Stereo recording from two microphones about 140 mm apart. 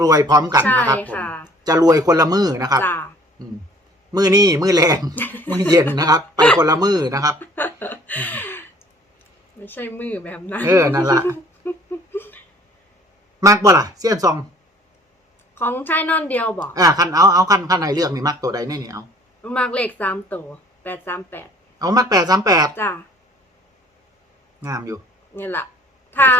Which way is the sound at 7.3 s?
15° left (ahead or behind).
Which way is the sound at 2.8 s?
15° left (ahead or behind).